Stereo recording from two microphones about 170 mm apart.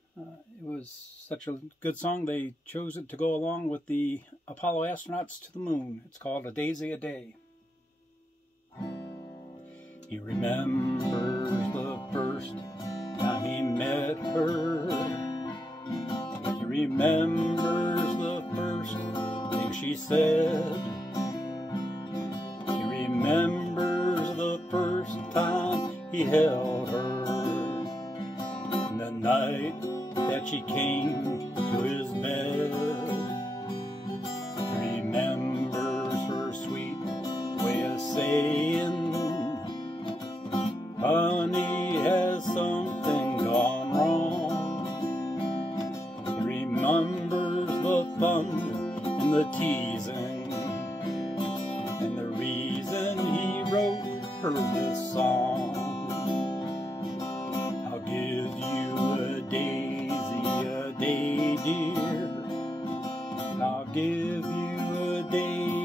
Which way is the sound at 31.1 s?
25° left (ahead or behind).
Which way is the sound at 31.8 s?
10° left (ahead or behind).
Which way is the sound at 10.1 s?
15° left (ahead or behind).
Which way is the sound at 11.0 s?
25° left (ahead or behind).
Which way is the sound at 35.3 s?
10° left (ahead or behind).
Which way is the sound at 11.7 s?
10° left (ahead or behind).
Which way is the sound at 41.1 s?
10° left (ahead or behind).